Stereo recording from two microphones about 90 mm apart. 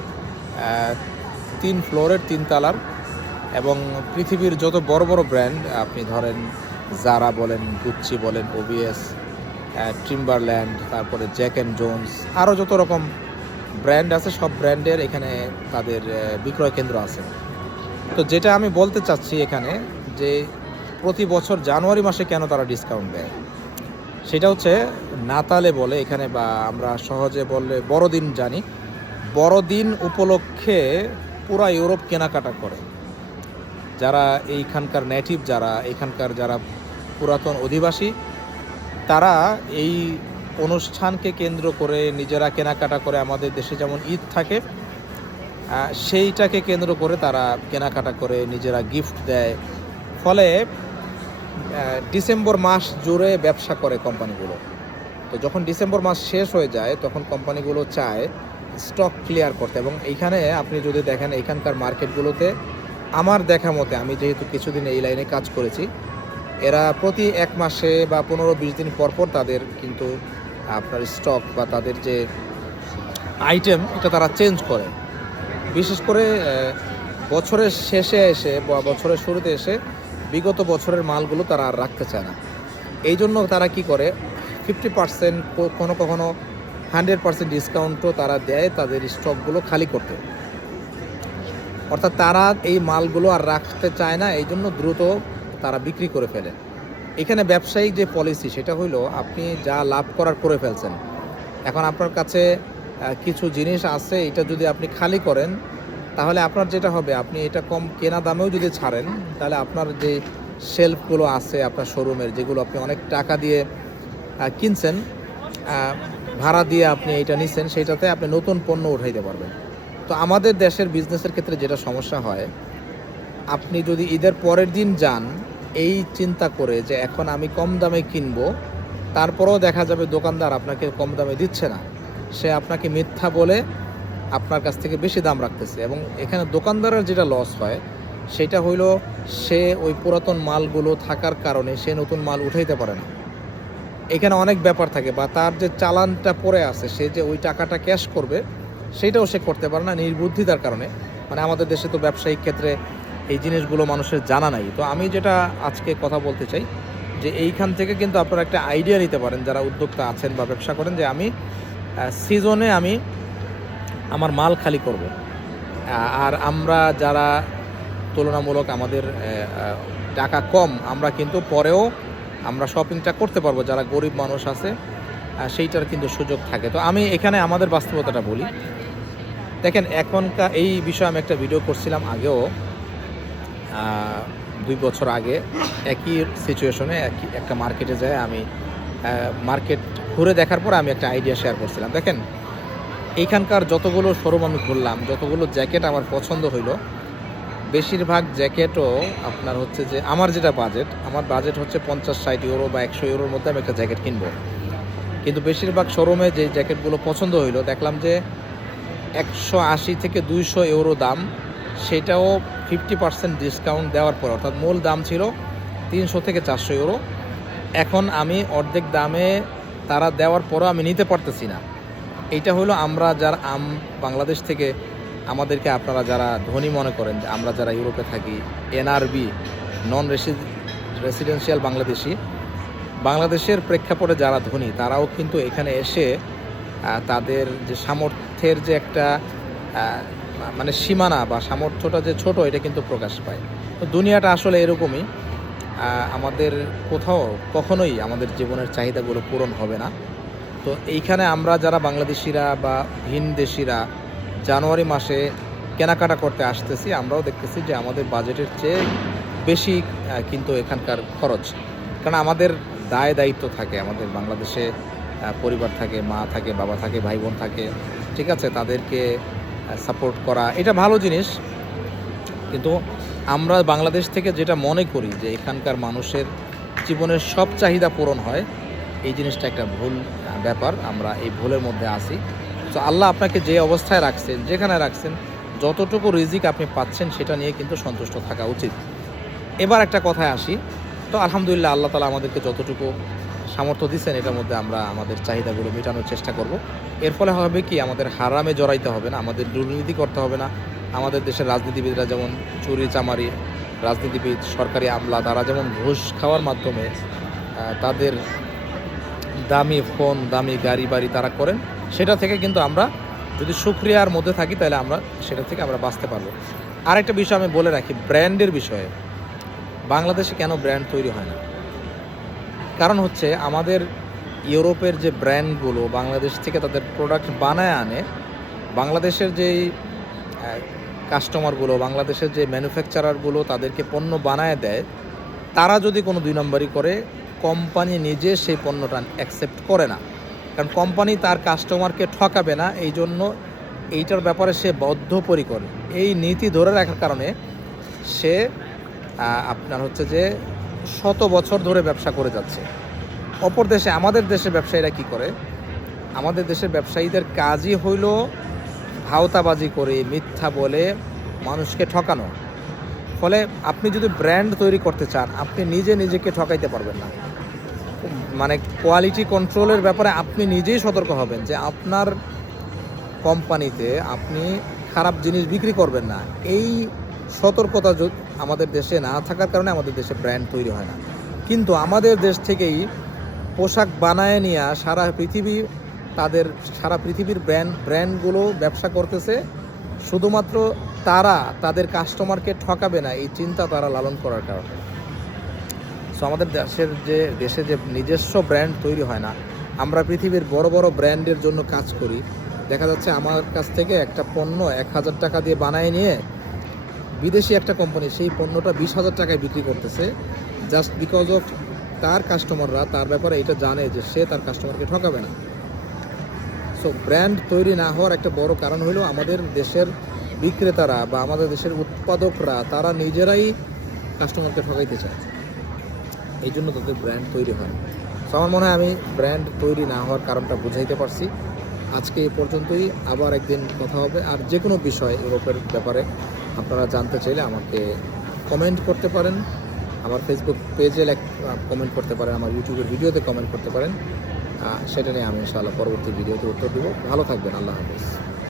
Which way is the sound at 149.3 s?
25° left (ahead or behind).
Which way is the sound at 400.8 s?
30° left (ahead or behind).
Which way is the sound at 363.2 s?
10° right (ahead or behind).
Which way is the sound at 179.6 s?
5° right (ahead or behind).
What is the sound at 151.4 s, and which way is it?
Speech, centre (ahead or behind).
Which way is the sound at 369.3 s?
30° left (ahead or behind).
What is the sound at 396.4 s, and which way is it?
Speech, 30° left (ahead or behind).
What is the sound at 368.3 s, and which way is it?
Speech, 10° right (ahead or behind).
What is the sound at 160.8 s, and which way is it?
Speech, 5° right (ahead or behind).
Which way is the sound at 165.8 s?
10° left (ahead or behind).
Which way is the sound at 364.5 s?
30° left (ahead or behind).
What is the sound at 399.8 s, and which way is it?
Speech, 10° right (ahead or behind).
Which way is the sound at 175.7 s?
5° right (ahead or behind).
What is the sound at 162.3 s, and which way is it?
Speech, 5° left (ahead or behind).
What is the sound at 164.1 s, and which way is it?
Speech, 5° right (ahead or behind).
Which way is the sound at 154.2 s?
5° right (ahead or behind).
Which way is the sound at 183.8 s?
5° right (ahead or behind).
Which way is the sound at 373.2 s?
30° left (ahead or behind).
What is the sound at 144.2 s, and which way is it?
Speech, 30° left (ahead or behind).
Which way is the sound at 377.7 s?
30° left (ahead or behind).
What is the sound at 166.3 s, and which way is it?
A man's voice, 5° right (ahead or behind).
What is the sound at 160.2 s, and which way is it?
Speech, 25° left (ahead or behind).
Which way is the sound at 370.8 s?
30° left (ahead or behind).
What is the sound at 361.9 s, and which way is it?
Speech, 10° right (ahead or behind).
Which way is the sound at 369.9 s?
10° right (ahead or behind).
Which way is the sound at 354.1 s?
10° right (ahead or behind).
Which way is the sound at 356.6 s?
15° right (ahead or behind).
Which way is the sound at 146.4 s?
50° right (ahead or behind).